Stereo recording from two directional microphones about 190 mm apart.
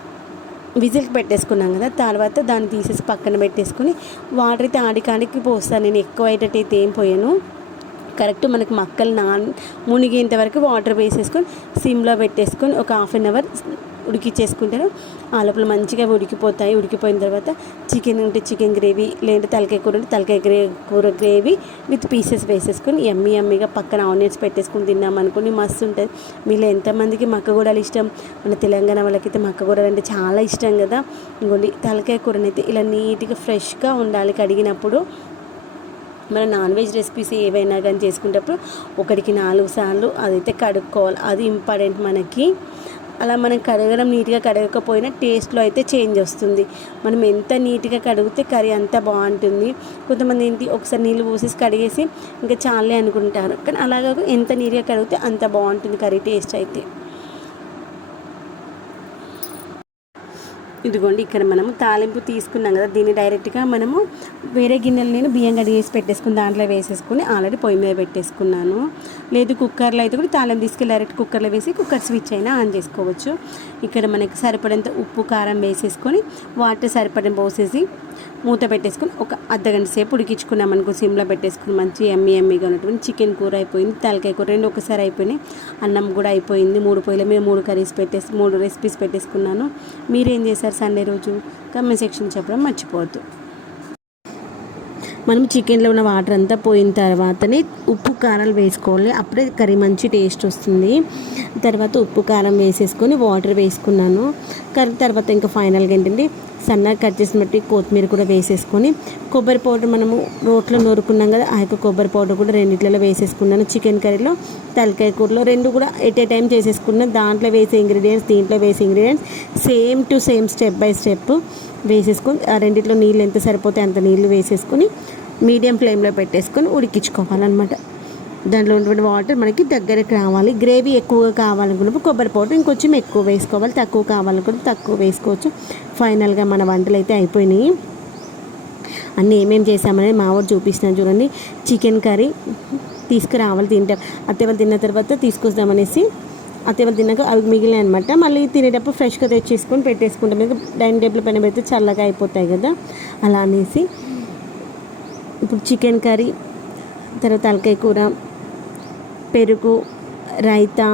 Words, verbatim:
విజిల్కి పెట్టేసుకున్నాం కదా, తర్వాత దాన్ని తీసేసి పక్కన పెట్టేసుకుని వాటర్ అయితే ఆడికాడికి పోస్తాను నేను, ఎక్కువ అయ్యేటట్టు అయితే ఏం పోయాను. కరెక్ట్ మనకి మక్కలు నాన్ మునిగేంత వరకు వాటర్ వేసేసుకొని సిమ్లో పెట్టేసుకొని ఒక హాఫ్ అన్ అవర్ ఉడికిచ్చేసుకుంటారు. ఆ లోపల మంచిగా ఉడికిపోతాయి. ఉడికిపోయిన తర్వాత చికెన్ ఉంటే చికెన్ గ్రేవీ, లేదంటే తలకాయ కూర ఉంటే తలకాయ గ్రే కూర గ్రేవీ విత్ పీసెస్ వేసేసుకొని ఎమ్మీ ఎమ్మీగా పక్కన ఆనియన్స్ పెట్టేసుకుని తిన్నామనుకుని మస్తు ఉంటుంది. మీలో ఎంతమందికి మక్కగూడలు ఇష్టం? మన తెలంగాణ వాళ్ళకైతే మక్కగూడలు అంటే చాలా ఇష్టం కదా. ఇంకోండి తలకాయ కూరనైతే ఇలా నీట్గా ఫ్రెష్గా ఉండాలి కడిగినప్పుడు. మన నాన్ వెజ్ రెసిపీస్ ఏవైనా కానీ చేసుకునేటప్పుడు ఒకటికి నాలుగు సార్లు అదైతే కడుక్కోవాలి, అది ఇంపార్టెంట్ మనకి. అలా మనం కడగడం నీట్గా కడగకపోయినా టేస్ట్లో అయితే చేంజ్ వస్తుంది. మనం ఎంత నీట్గా కడిగితే కర్రీ అంత బాగుంటుంది. కొంతమంది ఏంటి ఒకసారి నీళ్ళు పోసేసి కడిగేసి ఇంకా చాలే అనుకుంటారు, కానీ అలాగా ఎంత నీట్గా కడిగితే అంత బాగుంటుంది కర్రీ టేస్ట్ అయితే. ఇదిగోండి ఇక్కడ మనము తాలింపు తీసుకున్నాం కదా, దీన్ని డైరెక్ట్గా మనము వేరే గిన్నెలు నేను బియ్యం కడిగేసి పెట్టేసుకుని దాంట్లో వేసేసుకుని ఆల్రెడీ పొయ్యి మీద పెట్టేసుకున్నాను. లేదు కుక్కర్లో అయితే కూడా తాలింపు తీసుకెళ్ళి డైరెక్ట్ కుక్కర్లో వేసి కుక్కర్ స్విచ్ అయినా ఆన్ చేసుకోవచ్చు. ఇక్కడ మనకి సరిపడంత ఉప్పు కారం వేసేసుకొని వాటర్ సరిపడం పోసేసి మూత పెట్టేసుకొని ఒక అర్ధగంట సేపు ఉడికించుకున్నాం అనుకో, సిమ్లో పెట్టేసుకుని మంచి ఎమ్మీ ఎమ్మీగా ఉన్నటువంటి చికెన్ కూర అయిపోయింది, తలకాయ కూర రెండు ఒకసారి అయిపోయినాయి, అన్నం కూడా అయిపోయింది. మూడు పొయ్యిల మీద మూడు కర్రీస్ పెట్టేసి మూడు రెసిపీస్ పెట్టేసుకున్నాను. మీరేం చేశారు సండే రోజు? కామెంట్ సెక్షన్ చెప్పడం మర్చిపోవద్దు. మనం చికెన్లో ఉన్న వాటర్ అంతా పోయిన తర్వాతనే ఉప్పు కారాలు వేసుకోవాలి, అప్పుడే కర్రీ మంచి టేస్ట్ వస్తుంది. తర్వాత ఉప్పు కారం వేసేసుకొని వాటర్ వేసుకున్నాను. కర్రీ తర్వాత ఇంకా ఫైనల్గా ఏంటంటే సన్నగా కట్ చేసిన బట్టి కొత్తిమీర కూడా వేసేసుకొని కొబ్బరి పౌడర్ మనము రోట్లో నూరుకున్నాం కదా, ఆ యొక్క కొబ్బరి పౌడర్ కూడా రెండిట్లలో వేసేసుకున్నాను. చికెన్ కర్రీలో తలకాయ కూరలో రెండు కూడా ఎట్ ఏ టైం చేసేసుకున్నాను. దాంట్లో వేసే ఇంగ్రీడియంట్స్ దీంట్లో వేసే ingredients same to same step by step వేసేసుకొని ఆ రెండిట్లో నీళ్ళు ఎంత సరిపోతే అంత నీళ్ళు వేసేసుకొని మీడియం ఫ్లేమ్లో పెట్టేసుకొని ఉడికించుకోవాలన్నమాట. దాంట్లో ఉన్నటువంటి వాటర్ మనకి దగ్గరకు రావాలి. గ్రేవీ ఎక్కువగా కావాలనుకున్నప్పుడు కొబ్బరి పౌడర్ ఇంకొంచెం ఎక్కువ వేసుకోవాలి, తక్కువ కావాలనుకుంటే తక్కువ వేసుకోవచ్చు. ఫైనల్గా మన వంటలు అయితే అయిపోయినాయి. అన్నీ ఏమేమి చేసామనేది మా వాడు చూపిస్తున్నాను చూడండి. చికెన్ కర్రీ తీసుకురావాలి తింటాం, అత్తేవాళ్ళు తిన్న తర్వాత తీసుకొస్తామనేసి అత్తేవాళ్ళు తిన్నాక అవి మిగిలినాయి అనమాట. మళ్ళీ తినేటప్పుడు ఫ్రెష్గా తెచ్చేసుకొని పెట్టేసుకుంటాం, డైనింగ్ టేబుల్ పైన పెడితే చల్లగా అయిపోతాయి కదా, అలా అనేసి. ఇప్పుడు చికెన్ కర్రీ, తర్వాత తలకాయ కూర, పెరుగు, రైతా,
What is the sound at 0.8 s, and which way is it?
Speech, 40° left (ahead or behind).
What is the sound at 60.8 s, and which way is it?
A woman's voice, 40° left (ahead or behind).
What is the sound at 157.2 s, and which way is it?
Speech, 35° left (ahead or behind).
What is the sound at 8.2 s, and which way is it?
Speech, 40° left (ahead or behind).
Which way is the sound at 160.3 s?
35° left (ahead or behind).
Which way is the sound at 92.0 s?
35° left (ahead or behind).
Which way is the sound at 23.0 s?
40° left (ahead or behind).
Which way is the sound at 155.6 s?
35° left (ahead or behind).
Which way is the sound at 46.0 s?
40° left (ahead or behind).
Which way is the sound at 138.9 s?
35° left (ahead or behind).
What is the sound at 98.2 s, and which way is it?
Speech, 55° left (ahead or behind).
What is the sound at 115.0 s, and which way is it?
Speech, 35° left (ahead or behind).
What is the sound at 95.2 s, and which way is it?
Speech, 40° left (ahead or behind).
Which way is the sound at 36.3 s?
35° left (ahead or behind).